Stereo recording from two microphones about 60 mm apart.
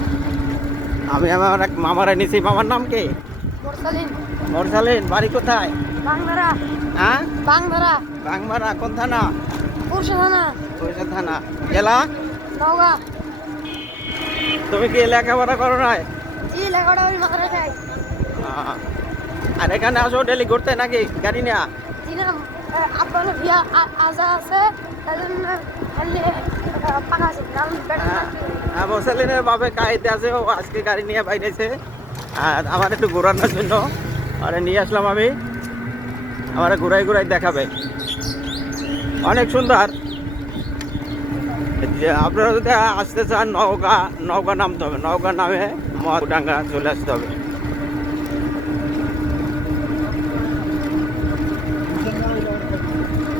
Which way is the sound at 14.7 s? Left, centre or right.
Right.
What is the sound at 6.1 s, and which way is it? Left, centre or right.
Speech, right.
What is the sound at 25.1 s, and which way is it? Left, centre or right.
Speech, right.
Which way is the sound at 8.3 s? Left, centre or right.
Centre.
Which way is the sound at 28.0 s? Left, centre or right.
Right.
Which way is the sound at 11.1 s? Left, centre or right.
Centre.